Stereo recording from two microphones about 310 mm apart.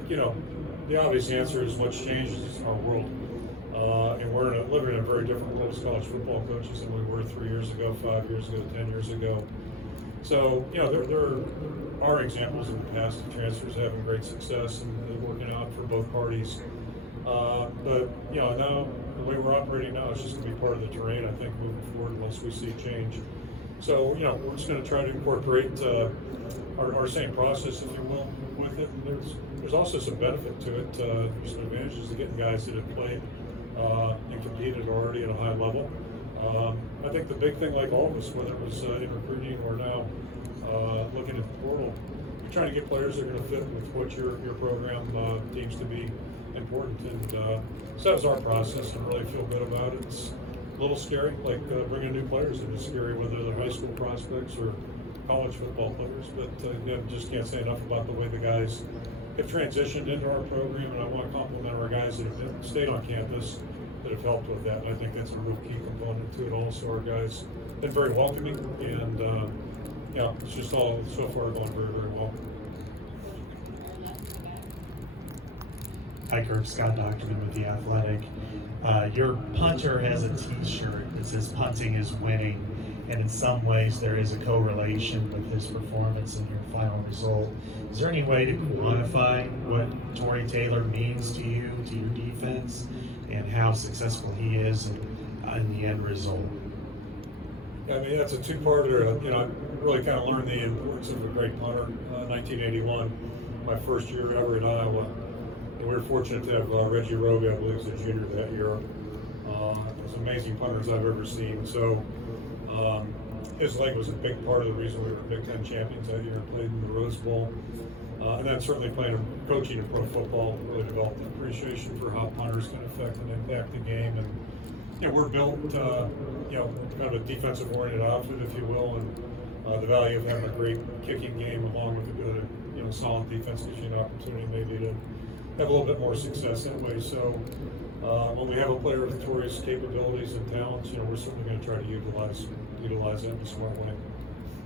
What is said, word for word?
You know, the obvious answer is much changes in our world. Uh, and we're in a, living in a very different world as college football coaches than we were three years ago, five years ago, ten years ago. So, you know, there, there are examples in the past of transfers having great success and working out for both parties. Uh, but, you know, now the way we're operating now is just going to be part of the terrain, I think, moving forward unless we see change. So, you know, we're just going to try to incorporate uh, our, our same process, if you will, with it. And there's, there's also some benefit to it. Uh, there's some advantages to getting guys that have played uh, and competed already at a high level. Um, I think the big thing, like all of us, whether it was uh, in recruiting or now uh, looking at the portal, you're trying to get players that are going to fit with what your, your program uh, deems to be important. And uh, so that was our process, and really feel good about it. It's a little scary, like uh, bringing new players in. It's scary whether they're high school prospects or college football players, but uh, again, just can't say enough about the way the guys have transitioned into our program, and I want to compliment our guys that have been, stayed on campus that have helped with that. And I think that's a real key component to it also. Our guys have been very welcoming, and uh, yeah, it's just all so far going very, very well. Hi, Kirk. Scott Dochterman with The Athletic. Uh, your punter has a t-shirt that says punting is winning, and in some ways there is a correlation with his performance and your final result. Is there any way to quantify what Tory Taylor means to you, to your defense, and how successful he is in, in the end result? Yeah, I mean, that's a two-parter. You know, I really kind of learned the importance of a great punter. Uh, nineteen eighty-one, my first year ever in Iowa. And we were fortunate to have uh, Reggie Rogue, I believe, was a junior that year. Uh, as amazing punters I've ever seen. So um, his leg was a big part of the reason we were Big Ten champions that year and played in the Rose Bowl. Uh, and then certainly playing and coaching in pro football really developed an appreciation for how punters can affect and impact the game. And you know, we're built, uh, you know, kind of a defensive-oriented outfit, if you will, and uh, the value of having a great kicking game along with a good, you know, solid defense gives you an opportunity maybe to have a little bit more success that way. So uh, when we have a player with Tory's capabilities and talents, you know, we're certainly going to try to utilize utilize it in a smart way.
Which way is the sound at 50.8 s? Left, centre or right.
Right.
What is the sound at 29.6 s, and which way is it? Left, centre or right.
Speech, right.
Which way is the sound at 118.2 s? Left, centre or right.
Right.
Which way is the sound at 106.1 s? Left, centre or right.
Right.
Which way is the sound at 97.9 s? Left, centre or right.
Right.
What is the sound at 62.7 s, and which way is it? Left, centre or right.
A man's voice, right.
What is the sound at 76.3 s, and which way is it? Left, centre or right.
A man's voice, right.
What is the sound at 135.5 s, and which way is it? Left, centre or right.
A man's voice, right.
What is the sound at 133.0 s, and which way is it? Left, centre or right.
A man's voice, right.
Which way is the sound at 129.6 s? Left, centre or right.
Right.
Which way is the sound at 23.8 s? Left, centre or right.
Right.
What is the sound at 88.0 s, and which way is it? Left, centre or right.
A man's voice, right.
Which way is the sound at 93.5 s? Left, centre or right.
Right.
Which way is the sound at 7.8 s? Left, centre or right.
Right.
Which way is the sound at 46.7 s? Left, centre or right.
Right.